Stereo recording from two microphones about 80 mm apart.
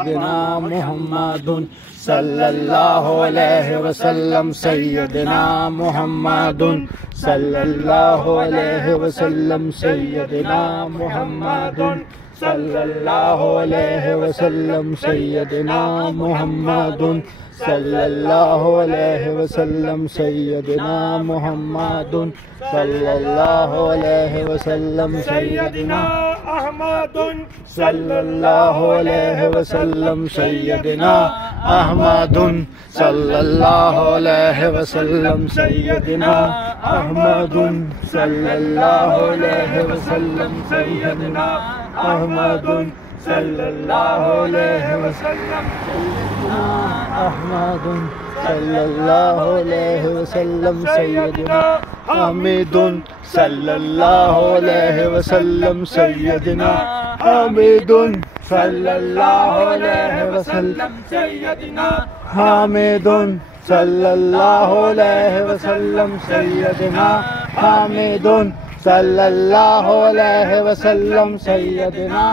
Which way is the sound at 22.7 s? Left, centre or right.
Left.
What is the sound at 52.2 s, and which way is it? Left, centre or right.
Speech, centre.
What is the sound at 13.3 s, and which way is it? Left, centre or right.
Mantra, left.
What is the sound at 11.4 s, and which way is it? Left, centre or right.
Mantra, left.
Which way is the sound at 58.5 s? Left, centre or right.
Left.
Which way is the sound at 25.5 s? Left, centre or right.
Left.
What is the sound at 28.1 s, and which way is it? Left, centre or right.
Mantra, left.